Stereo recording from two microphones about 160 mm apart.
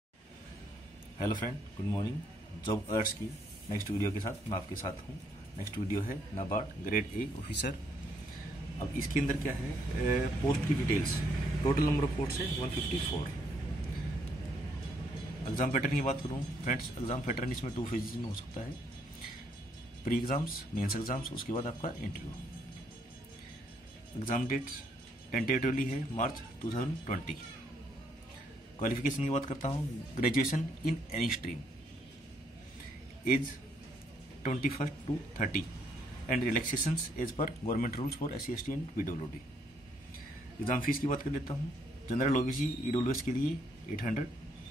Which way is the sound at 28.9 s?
60° left (ahead or behind).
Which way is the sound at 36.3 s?
60° left (ahead or behind).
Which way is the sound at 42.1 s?
55° left (ahead or behind).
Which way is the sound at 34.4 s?
55° left (ahead or behind).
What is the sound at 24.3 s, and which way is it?
Speech, 60° left (ahead or behind).